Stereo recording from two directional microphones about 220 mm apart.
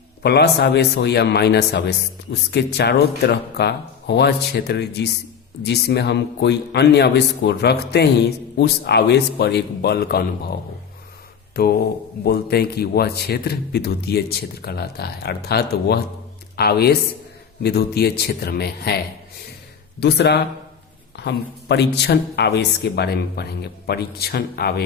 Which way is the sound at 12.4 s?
45° left (ahead or behind).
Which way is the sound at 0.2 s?
50° left (ahead or behind).